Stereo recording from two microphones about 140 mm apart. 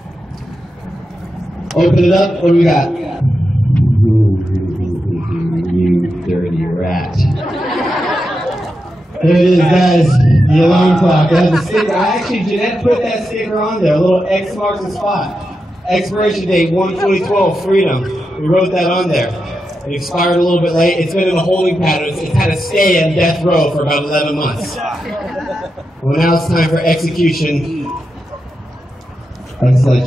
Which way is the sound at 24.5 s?
Centre (ahead or behind).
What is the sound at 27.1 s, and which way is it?
A man's voice, 90° left.